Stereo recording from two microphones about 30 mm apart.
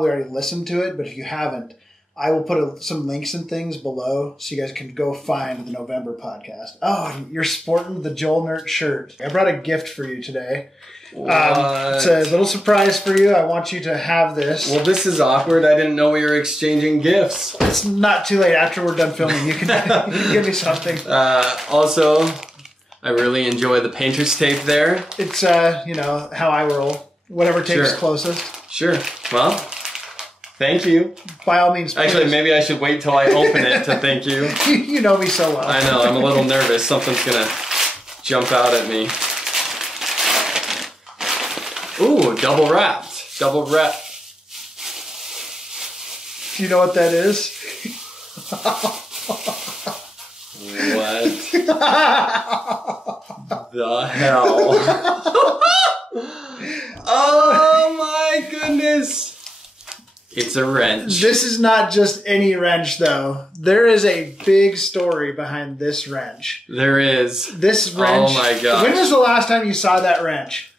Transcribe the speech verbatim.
already listened to it, but if you haven't, I will put a, some links and things below so you guys can go find the November podcast. Oh, you're sporting the Joel Nert shirt. I brought a gift for you today. Um, it's a little surprise for you. I want you to have this. Well, this is awkward. I didn't know we were exchanging gifts. It's not too late. After we're done filming, you can, you can give me something. Uh, also, I really enjoy the painter's tape there. It's, uh, you know, how I roll. Whatever tape's sure. closest. Sure. Well, thank you. By all means, please. Actually, maybe I should wait till I open it to thank you. You know me so well. I know. I'm a little nervous. Something's going to jump out at me. Ooh, double wrapped. Double wrapped. Do you know what that is? What the hell? Oh my goodness. It's a wrench. This is not just any wrench, though. There is a big story behind this wrench. There is. This wrench. Oh my gosh. When was the last time you saw that wrench?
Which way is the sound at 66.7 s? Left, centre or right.
Centre.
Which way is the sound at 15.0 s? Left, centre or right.
Centre.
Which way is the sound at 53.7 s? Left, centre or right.
Centre.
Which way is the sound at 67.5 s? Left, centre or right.
Centre.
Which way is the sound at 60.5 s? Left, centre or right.
Centre.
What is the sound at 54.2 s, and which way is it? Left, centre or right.
Speech, centre.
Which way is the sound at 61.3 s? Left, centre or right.
Centre.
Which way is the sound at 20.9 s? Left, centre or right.
Centre.